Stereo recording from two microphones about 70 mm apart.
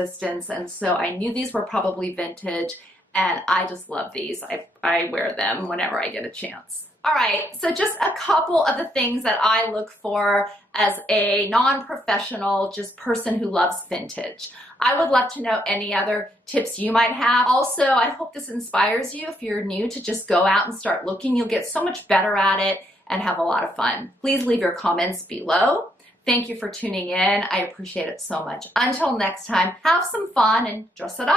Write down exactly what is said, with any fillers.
distance, and so I knew these were probably vintage, and I just love these. I, I wear them whenever I get a chance. All right, so just a couple of the things that I look for as a non-professional, just person who loves vintage. I would love to know any other tips you might have. Also, I hope this inspires you if you're new to just go out and start looking. You'll get so much better at it and have a lot of fun. Please leave your comments below. Thank you for tuning in. I appreciate it so much. Until next time, have some fun and dress it up.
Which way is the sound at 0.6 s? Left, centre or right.
Left.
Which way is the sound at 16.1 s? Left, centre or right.
Left.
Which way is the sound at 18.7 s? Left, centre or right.
Left.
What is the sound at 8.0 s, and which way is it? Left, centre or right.
Speech, centre.